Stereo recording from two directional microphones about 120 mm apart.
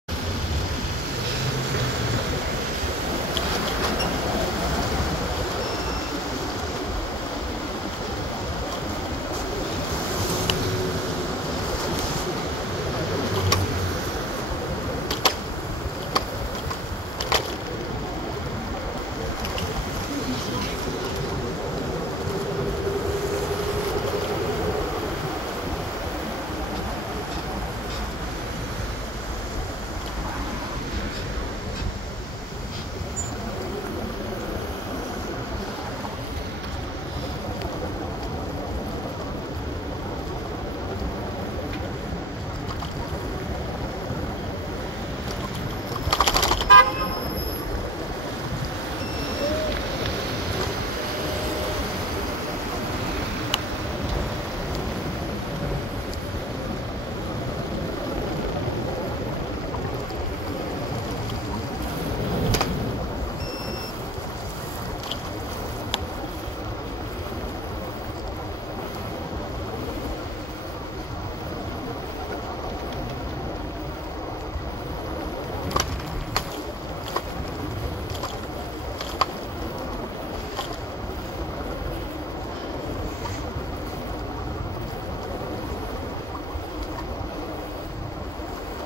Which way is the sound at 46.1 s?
40° left (ahead or behind).